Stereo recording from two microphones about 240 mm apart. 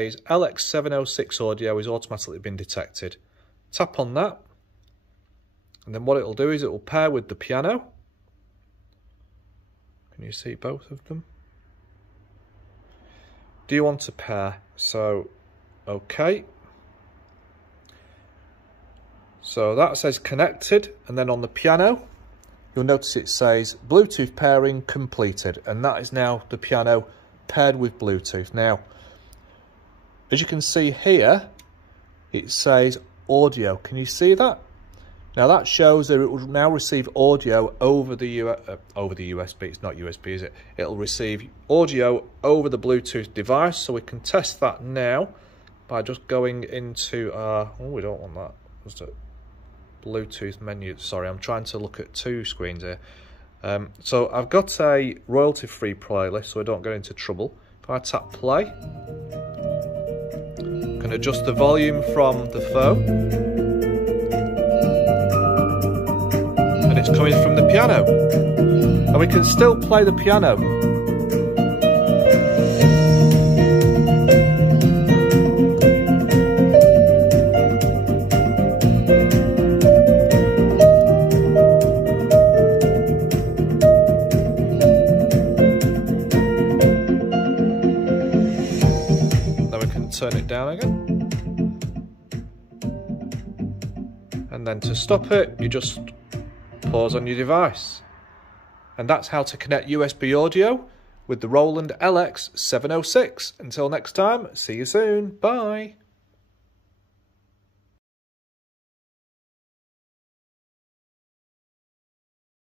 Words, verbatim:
L X seven oh six audio is automatically been detected. Tap on that, and then what it will do is it will pair with the piano. Can you see both of them? Do you want to pair? So, okay. So that says connected, and then on the piano, you'll notice it says Bluetooth pairing completed, and that is now the piano paired with Bluetooth. Now, as you can see here, it says audio. Can you see that? Now that shows that it will now receive audio over the U uh, over the U S B. It's not U S B, is it? It'll receive audio over the Bluetooth device. So we can test that now by just going into our. Oh, we don't want that. What's it? Bluetooth menu. Sorry, I'm trying to look at two screens here. Um, so I've got a royalty-free playlist, so I don't get into trouble. If I tap play, I can adjust the volume from the phone, and it's coming from the piano. And we can still play the piano. Turn it down again, and then to stop it you just pause on your device. And that's how to connect U S B audio with the Roland L X seven oh six. Until next time, see you soon, bye.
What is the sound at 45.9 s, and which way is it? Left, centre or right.
Speech, centre.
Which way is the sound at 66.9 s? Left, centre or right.
Centre.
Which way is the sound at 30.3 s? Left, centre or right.
Centre.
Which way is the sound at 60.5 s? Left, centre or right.
Centre.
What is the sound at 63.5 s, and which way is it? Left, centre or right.
Music, right.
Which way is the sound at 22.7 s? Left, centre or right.
Centre.